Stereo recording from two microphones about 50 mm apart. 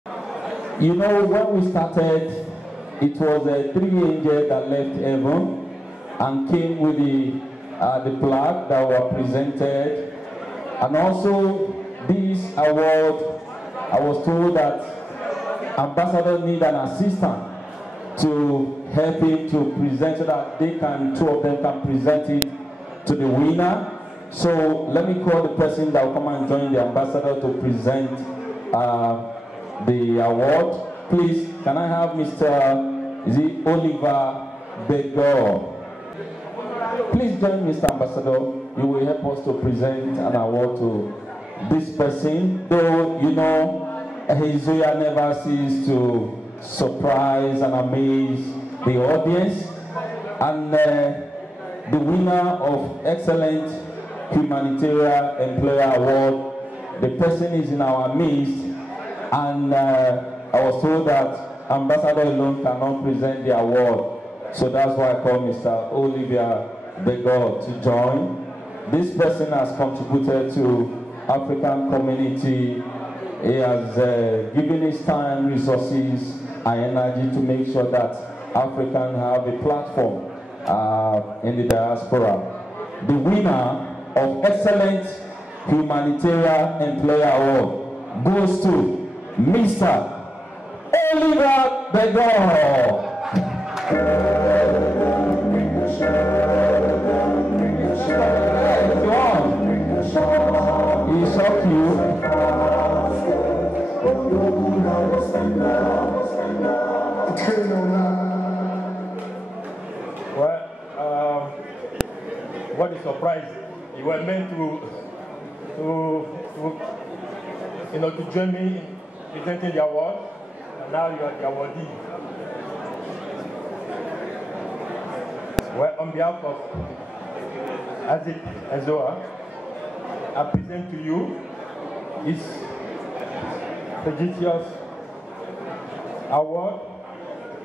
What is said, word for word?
You know, when we started, it was uh, three angels that left heaven and came with the, uh, the plaque that were presented. And also, this award, I was told that ambassador need an assistant to help him to present so that they can, two of them can present it to the winner. So let me call the person that will come and join the ambassador to present uh, the award. Please, can I have Mister Is it Oliver Begor? Please join Mister Ambassador. You will help us to present an award to this person. Though, you know, Hezuya never ceases to surprise and amaze the audience. And uh, the winner of Excellent Humanitarian Employer Award, the person is in our midst. And uh, I was told that Ambassador alone cannot present the award. So that's why I call Mister Oliver Begor to join. This person has contributed to African community. He has uh, given his time, resources, and energy to make sure that Africans have a platform uh, in the diaspora. The winner of Excellent Humanitarian Employer Award goes to Mister Oliver Begor. He shocked you. Well, um, what a surprise! You were meant to, to, to, you know, to join me in presenting the award, and now you are the awardee. Well, on behalf of Isaac Ezoa, I present to you this prestigious award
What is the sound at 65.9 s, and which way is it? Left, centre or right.
A man's voice, left.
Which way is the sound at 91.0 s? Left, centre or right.
Left.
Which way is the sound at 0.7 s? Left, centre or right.
Left.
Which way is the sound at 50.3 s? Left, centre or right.
Left.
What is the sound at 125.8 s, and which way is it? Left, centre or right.
A man's voice, left.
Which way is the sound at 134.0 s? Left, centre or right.
Left.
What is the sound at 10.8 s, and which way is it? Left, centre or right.
A man's voice, left.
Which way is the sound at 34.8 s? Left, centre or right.
Left.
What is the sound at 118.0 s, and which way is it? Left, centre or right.
A man's voice, left.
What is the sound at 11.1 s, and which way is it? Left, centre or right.
A man's voice, left.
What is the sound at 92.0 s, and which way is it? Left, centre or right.
Music, left.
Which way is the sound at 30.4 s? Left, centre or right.
Left.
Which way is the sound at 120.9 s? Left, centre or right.
Left.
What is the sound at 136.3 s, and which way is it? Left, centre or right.
A man's voice, left.